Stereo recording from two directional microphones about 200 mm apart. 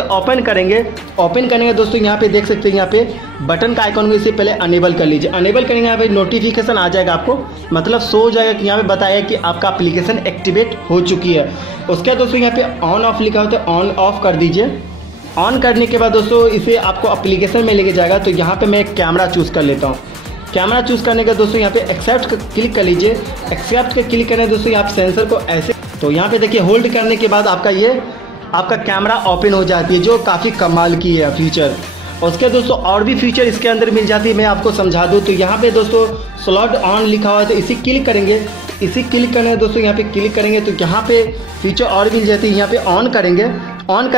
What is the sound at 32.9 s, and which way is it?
Speech, 15° left (ahead or behind).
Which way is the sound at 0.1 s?
10° left (ahead or behind).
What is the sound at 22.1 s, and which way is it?
Speech, 25° left (ahead or behind).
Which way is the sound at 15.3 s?
15° left (ahead or behind).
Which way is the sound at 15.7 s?
25° left (ahead or behind).